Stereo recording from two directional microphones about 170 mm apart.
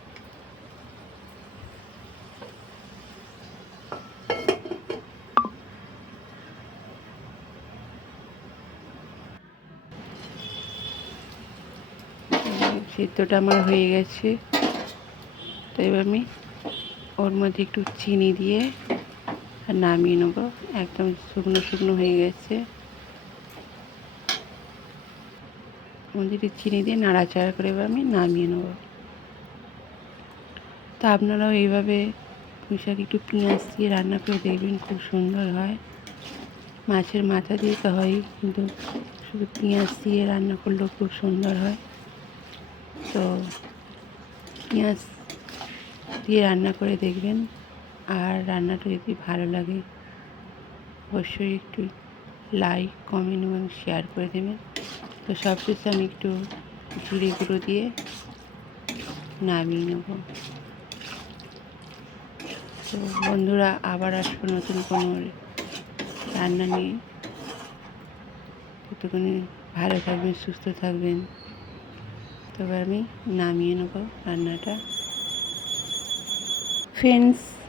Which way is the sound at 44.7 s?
45° left (ahead or behind).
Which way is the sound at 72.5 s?
45° left (ahead or behind).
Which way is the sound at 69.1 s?
45° left (ahead or behind).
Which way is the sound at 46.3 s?
50° left (ahead or behind).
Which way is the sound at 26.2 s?
50° left (ahead or behind).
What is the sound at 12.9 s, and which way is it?
Speech, 50° left (ahead or behind).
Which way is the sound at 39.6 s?
50° left (ahead or behind).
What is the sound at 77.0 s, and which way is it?
Speech, 25° left (ahead or behind).